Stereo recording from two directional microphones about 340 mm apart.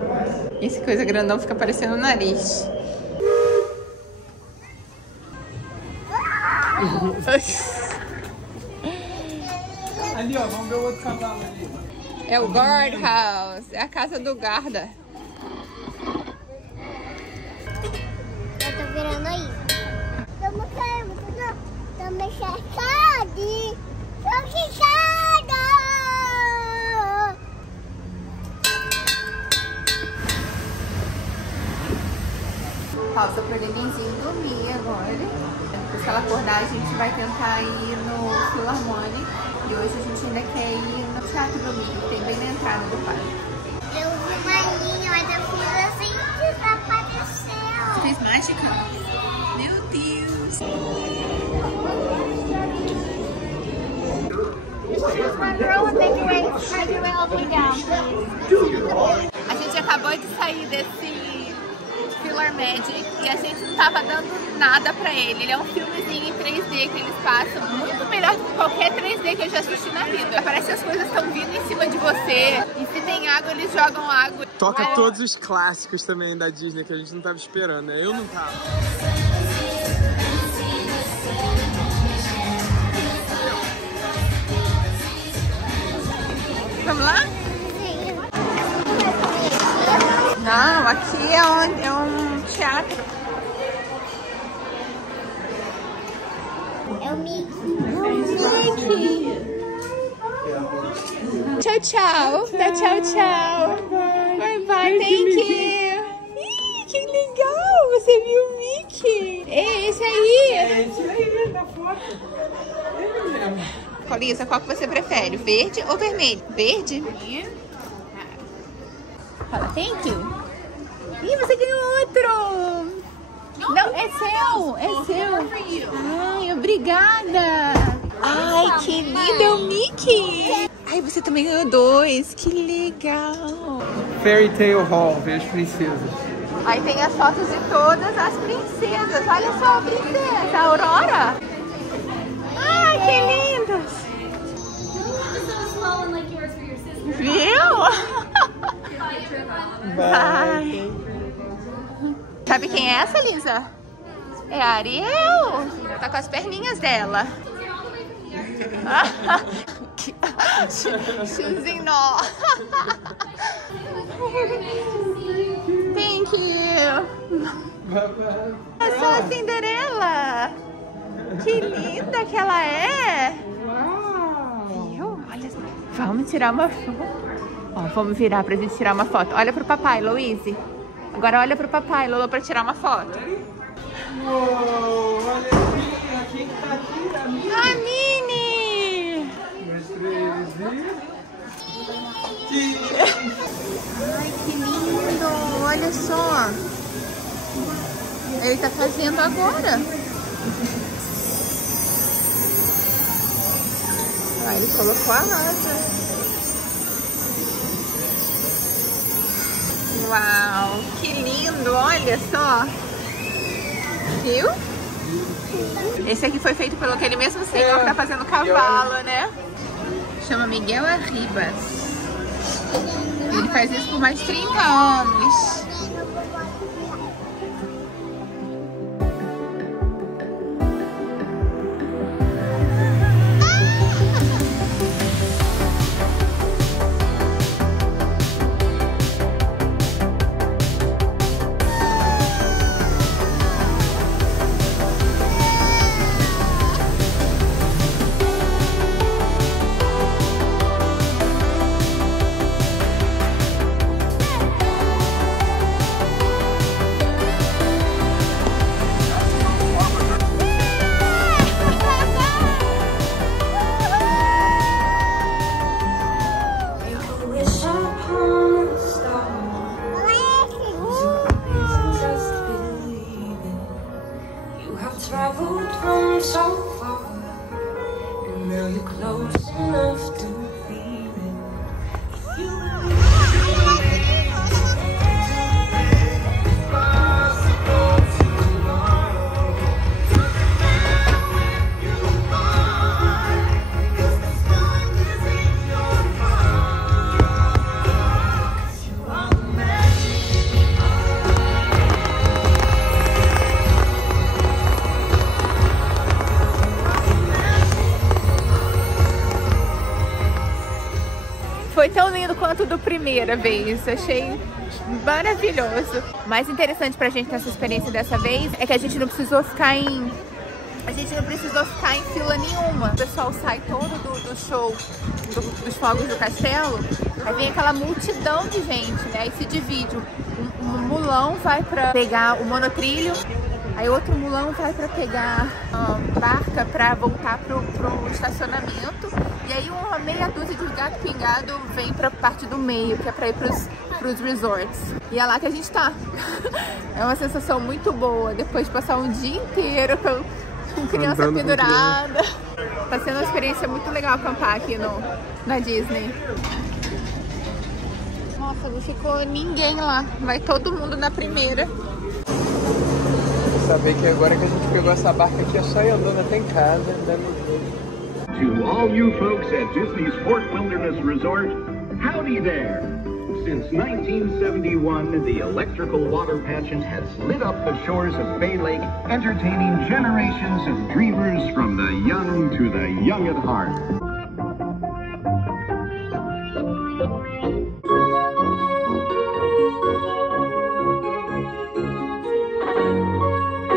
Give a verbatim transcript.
Esse coisa grandão fica parecendo o nariz. Ali, ó, vamos ver o outro cavalo ali. É o guardhouse, é a casa do guarda. Eu tô virando aí. Estamos caindo, estamos cercados. Estamos cercados. Pausa para o nenenzinho dormir agora. Depois que ela acordar, a gente vai tentar ir no Philharmonic. E hoje a gente ainda quer ir no Teatro do Mickey, que tem bem na entrada do parque. Eu vi uma linha, mas eu fiz assim que desapareceu. Você fez mágica? Meu Deus! A gente acabou de sair desse Philharmonic e a gente não tava dando nada pra ele. Ele é um filmezinho em três D que eles passam, muito melhor do que qualquer três D que eu já assisti na vida. Parece que as coisas estão vindo em cima de você, e se tem água, eles jogam água. Toca é. todos os clássicos também da Disney que a gente não tava esperando, né? Eu não tava. Vamos lá? Não, aqui é um, é um teatro. É o Mickey. É o Mickey. Tchau, tchau. Dá tchau, tchau. Bye, bye. Thank you. Ih, que legal. Você viu o Mickey? É esse aí. É esse aí, da foto. É mesmo. Colissa, qual que você prefere? Verde ou vermelho? Verde? Fala, thank you. Ih, você ganhou outro. Não, é seu, é seu. Ai, obrigada. Ai, que lindo, é o Mickey. Ai, você também ganhou dois. Que legal. Fairy Tale Hall, ver as princesas. Aí tem as fotos de todas as princesas. Olha só a princesa, a Aurora. Ai, que lindas. Viu? Vai. Sabe quem é essa, Lisa? É a Ariel. Tá com as perninhas dela. Choosing no. Thank you. É só a Cinderela. Que linda que ela é. Viu? Olha só. Vamos tirar uma foto. Ó, vamos virar pra gente tirar uma foto. Olha pro papai, Louise. Agora olha pro papai, Lolo, pra tirar uma foto. Uou, olha aqui, quem tá aqui? A Minnie. A Minnie. Dois, três e... Ai, que lindo. Olha só. Ele tá fazendo agora. Ah, ele colocou a asa. Uau, que lindo, olha só. Viu? Esse aqui foi feito pelo aquele mesmo senhor que tá fazendo cavalo, né? Chama Miguel Arribas. Ele faz isso por mais de trinta anos. Traveled from so far, and now you're close enough to feel it. If you it's possible tomorrow. Remember when you are, because the spark is in your heart. 'Cause you are the magic. Foi tão lindo quanto do primeira vez, achei maravilhoso. O mais interessante pra gente nessa experiência dessa vez é que a gente não precisou ficar em... A gente não precisou ficar em fila nenhuma. O pessoal sai todo do, do show do, dos fogos do castelo, aí vem aquela multidão de gente, né? Aí se divide. Um, um mulão vai pra pegar o monotrilho, aí outro mulão vai pra pegar um, barca pra voltar pro, pro estacionamento. E aí uma meia dúzia de gato pingado vem pra parte do meio, que é pra ir pros, pros resorts. E é lá que a gente tá. É uma sensação muito boa, depois de passar um dia inteiro com, com criança andando pendurada. Tá sendo uma experiência muito legal acampar aqui no, na Disney. Nossa, não ficou ninguém lá. Vai todo mundo na primeira. Saber que agora que a gente pegou essa barca aqui é só ir andando até em casa, dando jeito. To all you folks at Disney's Fort Wilderness Resort, howdy there! Since nineteen seventy-one, the electrical water pageant has lit up the shores of Bay Lake, entertaining generations of dreamers from the young to the young at heart.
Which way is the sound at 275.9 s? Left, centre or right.
Centre.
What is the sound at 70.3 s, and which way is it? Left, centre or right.
Speech, centre.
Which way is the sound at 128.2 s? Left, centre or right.
Centre.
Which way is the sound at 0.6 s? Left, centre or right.
Centre.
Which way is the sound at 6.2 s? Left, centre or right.
Centre.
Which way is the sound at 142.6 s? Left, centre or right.
Centre.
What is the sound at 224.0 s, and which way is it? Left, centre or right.
A woman's voice, centre.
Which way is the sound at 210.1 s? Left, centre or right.
Centre.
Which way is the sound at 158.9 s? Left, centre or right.
Centre.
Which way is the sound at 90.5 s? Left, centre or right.
Centre.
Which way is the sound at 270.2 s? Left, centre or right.
Right.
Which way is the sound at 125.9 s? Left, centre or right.
Centre.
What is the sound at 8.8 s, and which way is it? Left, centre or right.
Music, centre.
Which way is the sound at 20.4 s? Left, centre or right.
Centre.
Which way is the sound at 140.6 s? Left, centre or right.
Centre.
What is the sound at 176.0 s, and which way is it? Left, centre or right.
Music, centre.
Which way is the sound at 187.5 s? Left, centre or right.
Centre.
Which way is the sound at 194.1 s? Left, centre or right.
Centre.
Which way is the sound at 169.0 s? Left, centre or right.
Centre.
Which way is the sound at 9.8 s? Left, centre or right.
Centre.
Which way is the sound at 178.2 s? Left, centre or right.
Centre.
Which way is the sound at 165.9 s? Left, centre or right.
Centre.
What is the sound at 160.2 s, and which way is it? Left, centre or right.
A woman's voice, left.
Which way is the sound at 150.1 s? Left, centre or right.
Centre.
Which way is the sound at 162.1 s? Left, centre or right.
Centre.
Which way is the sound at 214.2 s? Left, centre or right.
Centre.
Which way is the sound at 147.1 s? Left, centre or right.
Centre.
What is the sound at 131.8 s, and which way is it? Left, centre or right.
Speech, left.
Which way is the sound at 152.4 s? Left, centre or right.
Centre.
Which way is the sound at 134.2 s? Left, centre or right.
Centre.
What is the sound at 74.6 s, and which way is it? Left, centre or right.
Speech, centre.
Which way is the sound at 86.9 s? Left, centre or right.
Centre.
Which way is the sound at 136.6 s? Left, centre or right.
Centre.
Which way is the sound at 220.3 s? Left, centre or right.
Centre.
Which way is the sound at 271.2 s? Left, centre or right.
Centre.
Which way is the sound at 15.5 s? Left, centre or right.
Centre.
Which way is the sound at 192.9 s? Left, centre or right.
Centre.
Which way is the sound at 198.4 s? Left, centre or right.
Centre.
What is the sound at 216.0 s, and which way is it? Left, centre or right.
A woman's voice, centre.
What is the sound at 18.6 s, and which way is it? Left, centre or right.
Music, centre.